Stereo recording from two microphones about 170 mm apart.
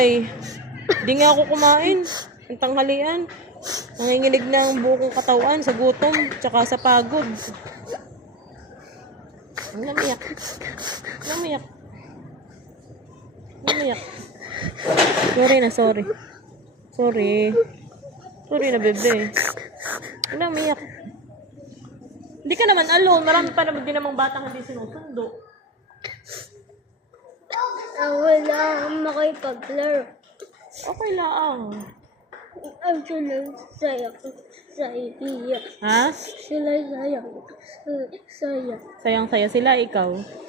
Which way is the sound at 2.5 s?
55° right (ahead or behind).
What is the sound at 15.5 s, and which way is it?
Speech, 75° right (ahead or behind).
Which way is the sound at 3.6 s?
20° right (ahead or behind).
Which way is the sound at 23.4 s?
30° right (ahead or behind).